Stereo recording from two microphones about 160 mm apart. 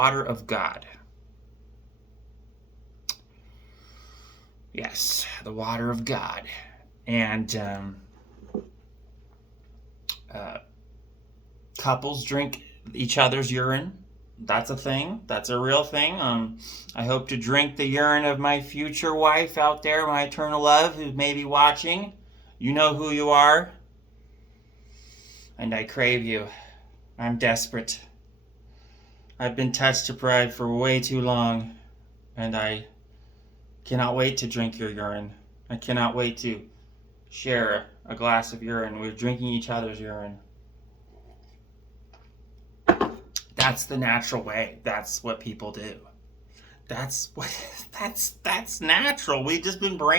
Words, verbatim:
daughter of God. Yes, the water of God. And um, uh, couples drink each other's urine. That's a thing. That's a real thing. Um, I hope to drink the urine of my future wife out there, my eternal love, who may be watching. You know who you are. And I crave you. I'm desperate. I've been touch deprived for way too long. And I cannot wait to drink your urine. I cannot wait to share a glass of urine. We're drinking each other's urine. That's the natural way. That's what people do. That's what that's that's natural. We've just been brain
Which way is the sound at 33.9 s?
20° left (ahead or behind).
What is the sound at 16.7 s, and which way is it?
Speech, 20° left (ahead or behind).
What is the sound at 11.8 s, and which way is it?
Speech, 20° left (ahead or behind).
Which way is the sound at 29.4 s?
20° left (ahead or behind).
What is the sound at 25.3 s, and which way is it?
Speech, 25° left (ahead or behind).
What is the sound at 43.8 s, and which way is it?
Speech, 20° left (ahead or behind).